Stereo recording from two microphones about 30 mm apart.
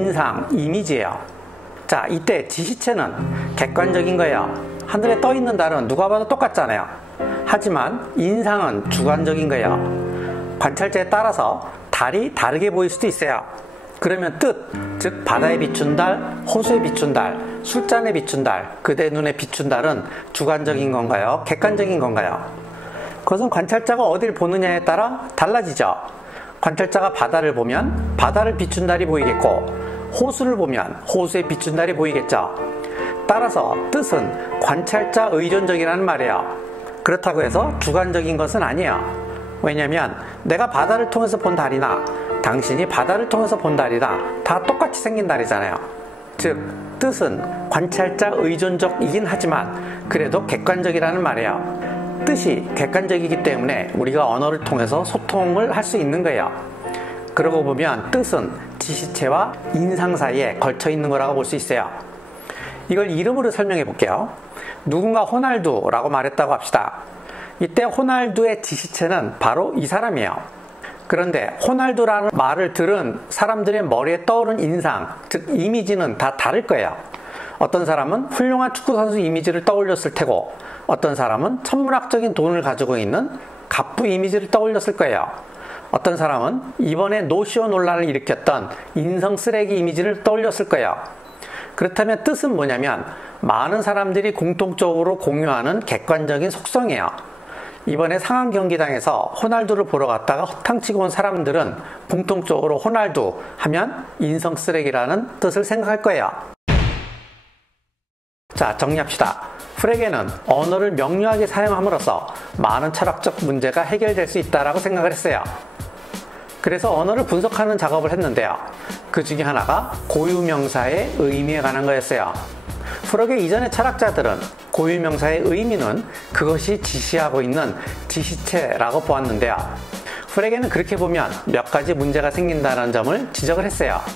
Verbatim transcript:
인상, 이미지예요. 자, 이때 지시체는 객관적인 거예요. 하늘에 떠 있는 달은 누가 봐도 똑같잖아요. 하지만 인상은 주관적인 거예요. 관찰자에 따라서 달이 다르게 보일 수도 있어요. 그러면 뜻, 즉 바다에 비춘 달, 호수에 비춘 달, 술잔에 비춘 달, 그대 눈에 비춘 달은 주관적인 건가요? 객관적인 건가요? 그것은 관찰자가 어딜 보느냐에 따라 달라지죠. 관찰자가 바다를 보면 바다를 비춘 달이 보이겠고, 호수를 보면 호수에 비춘 달이 보이겠죠. 따라서 뜻은 관찰자 의존적이라는 말이에요. 그렇다고 해서 주관적인 것은 아니에요. 왜냐면 내가 바다를 통해서 본 달이나 당신이 바다를 통해서 본 달이나 다 똑같이 생긴 달이잖아요. 즉 뜻은 관찰자 의존적이긴 하지만 그래도 객관적이라는 말이에요. 뜻이 객관적이기 때문에 우리가 언어를 통해서 소통을 할 수 있는 거예요. 그러고 보면 뜻은 지시체와 인상 사이에 걸쳐 있는 거라고 볼 수 있어요. 이걸 이름으로 설명해 볼게요. 누군가 호날두라고 말했다고 합시다. 이때 호날두의 지시체는 바로 이 사람이에요. 그런데 호날두라는 말을 들은 사람들의 머리에 떠오른 인상, 즉 이미지는 다 다를 거예요. 어떤 사람은 훌륭한 축구선수 이미지를 떠올렸을 테고, 어떤 사람은 천문학적인 돈을 가지고 있는 갑부 이미지를 떠올렸을 거예요. 어떤 사람은 이번에 노쇼 논란을 일으켰던 인성 쓰레기 이미지를 떠올렸을 거예요. 그렇다면 뜻은 뭐냐면 많은 사람들이 공통적으로 공유하는 객관적인 속성이에요. 이번에 상암 경기장에서 호날두를 보러 갔다가 허탕치고 온 사람들은 공통적으로 호날두 하면 인성 쓰레기라는 뜻을 생각할 거예요. 자, 정리합시다. 프레게는 언어를 명료하게 사용함으로써 많은 철학적 문제가 해결될 수 있다고 생각을 했어요. 그래서 언어를 분석하는 작업을 했는데요. 그 중에 하나가 고유명사의 의미에 관한 거였어요. 프레게 이전의 철학자들은 고유명사의 의미는 그것이 지시하고 있는 지시체라고 보았는데요. 프레게는 그렇게 보면 몇 가지 문제가 생긴다는 점을 지적을 했어요.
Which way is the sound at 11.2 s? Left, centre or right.
Left.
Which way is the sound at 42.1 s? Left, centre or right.
Left.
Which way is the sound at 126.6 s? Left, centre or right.
Left.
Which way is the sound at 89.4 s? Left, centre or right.
Left.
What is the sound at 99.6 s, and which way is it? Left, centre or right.
Speech, left.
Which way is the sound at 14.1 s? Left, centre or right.
Left.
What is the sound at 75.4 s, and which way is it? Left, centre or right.
Speech, left.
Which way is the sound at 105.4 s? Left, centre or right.
Left.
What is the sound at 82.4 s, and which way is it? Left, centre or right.
Speech, left.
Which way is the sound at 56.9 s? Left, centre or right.
Left.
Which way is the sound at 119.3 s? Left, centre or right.
Centre.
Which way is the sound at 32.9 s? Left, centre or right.
Left.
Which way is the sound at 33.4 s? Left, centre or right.
Left.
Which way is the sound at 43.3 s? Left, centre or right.
Left.